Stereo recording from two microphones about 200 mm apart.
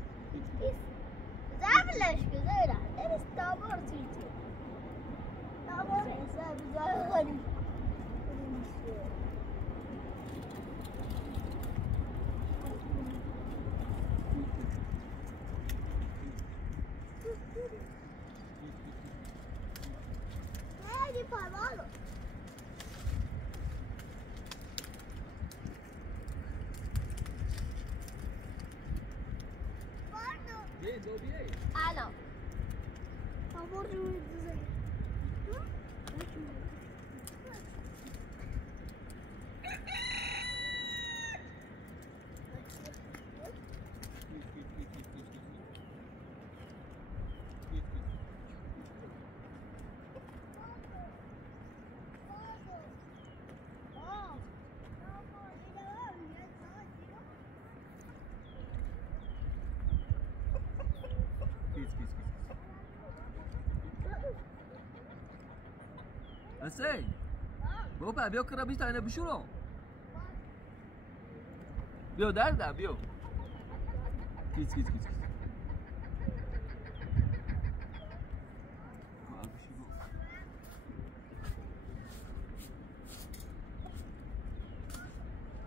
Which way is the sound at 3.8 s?
20° left (ahead or behind).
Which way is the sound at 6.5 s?
Centre (ahead or behind).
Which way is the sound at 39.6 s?
55° right (ahead or behind).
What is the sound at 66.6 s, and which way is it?
Speech, 10° left (ahead or behind).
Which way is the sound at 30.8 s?
60° right (ahead or behind).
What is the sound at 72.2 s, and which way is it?
A man's voice, 5° left (ahead or behind).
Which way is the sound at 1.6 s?
5° left (ahead or behind).